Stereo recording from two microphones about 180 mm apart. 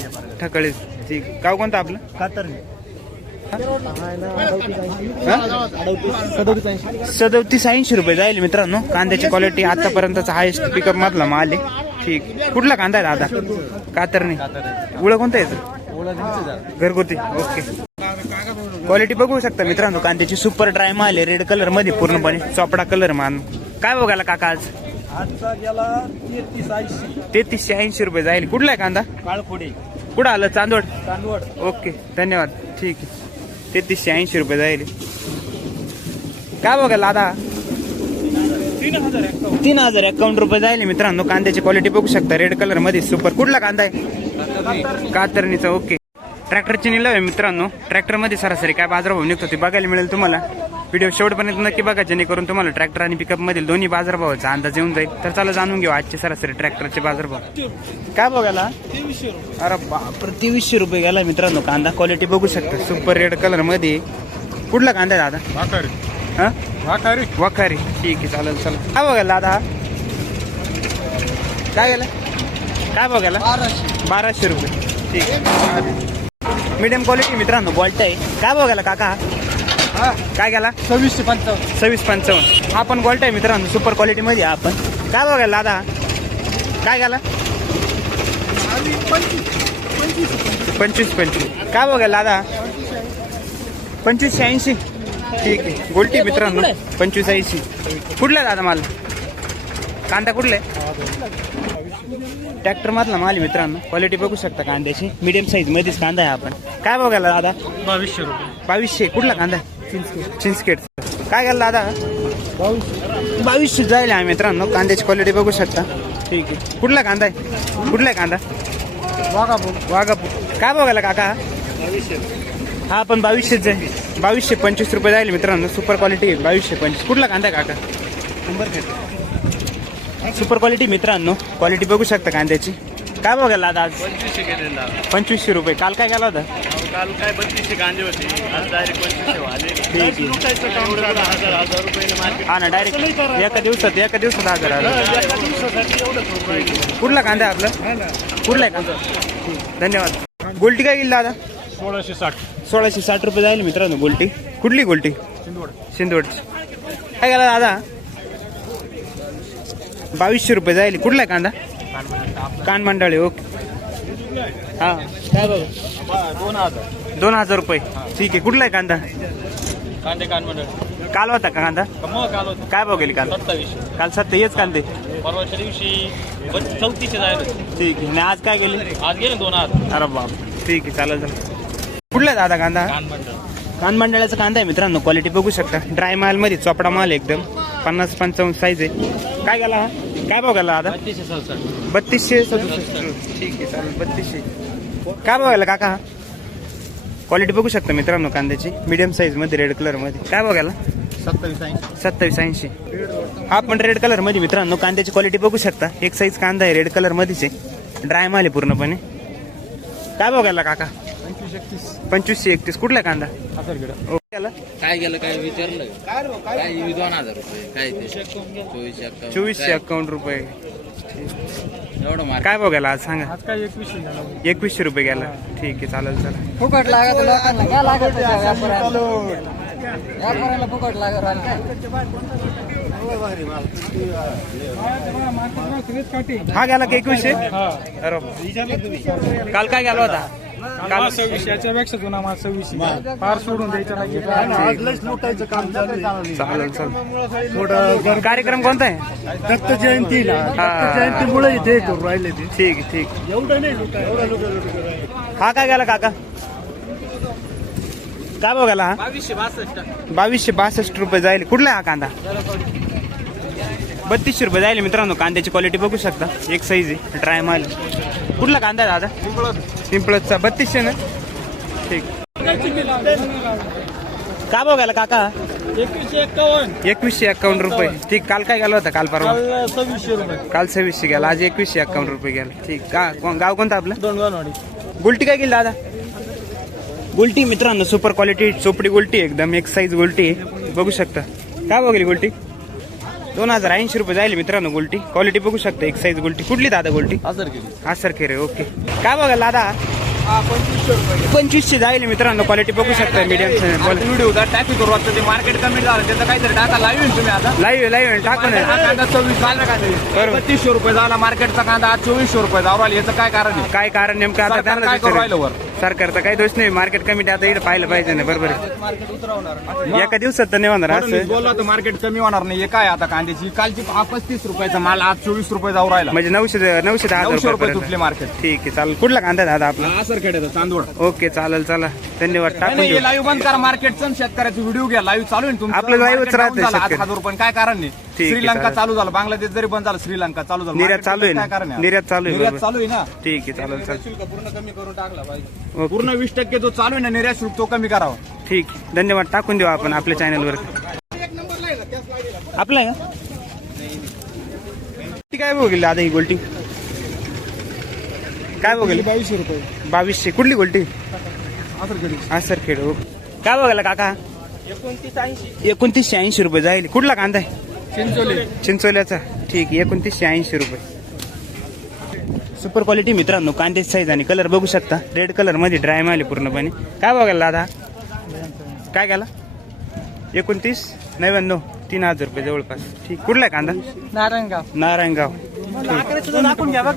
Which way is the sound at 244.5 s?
20° left (ahead or behind).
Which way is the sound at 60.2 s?
30° left (ahead or behind).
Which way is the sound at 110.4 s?
15° left (ahead or behind).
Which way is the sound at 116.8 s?
20° left (ahead or behind).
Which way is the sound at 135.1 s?
25° left (ahead or behind).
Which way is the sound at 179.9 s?
25° left (ahead or behind).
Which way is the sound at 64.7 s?
20° left (ahead or behind).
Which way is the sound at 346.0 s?
45° right (ahead or behind).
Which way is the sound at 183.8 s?
25° left (ahead or behind).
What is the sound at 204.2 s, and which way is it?
Speech, 25° left (ahead or behind).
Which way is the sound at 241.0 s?
50° left (ahead or behind).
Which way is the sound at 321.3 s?
40° right (ahead or behind).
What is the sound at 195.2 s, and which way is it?
A man's voice, 10° left (ahead or behind).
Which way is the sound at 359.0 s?
45° left (ahead or behind).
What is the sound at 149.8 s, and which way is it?
Speech, 15° left (ahead or behind).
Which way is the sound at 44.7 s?
5° left (ahead or behind).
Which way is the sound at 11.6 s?
40° right (ahead or behind).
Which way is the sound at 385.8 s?
55° right (ahead or behind).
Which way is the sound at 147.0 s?
15° left (ahead or behind).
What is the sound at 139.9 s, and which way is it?
Speech, 25° left (ahead or behind).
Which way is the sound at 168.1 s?
25° left (ahead or behind).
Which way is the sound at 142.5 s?
20° left (ahead or behind).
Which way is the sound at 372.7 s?
30° left (ahead or behind).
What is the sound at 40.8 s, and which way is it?
Speech, 10° left (ahead or behind).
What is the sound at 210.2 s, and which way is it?
Speech, 30° left (ahead or behind).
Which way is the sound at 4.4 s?
45° right (ahead or behind).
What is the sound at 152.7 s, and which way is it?
Speech, 30° left (ahead or behind).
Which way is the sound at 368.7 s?
15° left (ahead or behind).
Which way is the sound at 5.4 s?
30° right (ahead or behind).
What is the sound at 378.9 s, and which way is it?
Speech, 25° left (ahead or behind).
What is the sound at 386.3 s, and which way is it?
Speech, 35° right (ahead or behind).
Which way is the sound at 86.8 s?
25° left (ahead or behind).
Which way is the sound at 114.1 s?
5° left (ahead or behind).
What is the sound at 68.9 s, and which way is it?
Speech, centre (ahead or behind).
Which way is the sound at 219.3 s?
10° left (ahead or behind).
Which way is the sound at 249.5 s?
85° left.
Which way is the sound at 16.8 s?
15° left (ahead or behind).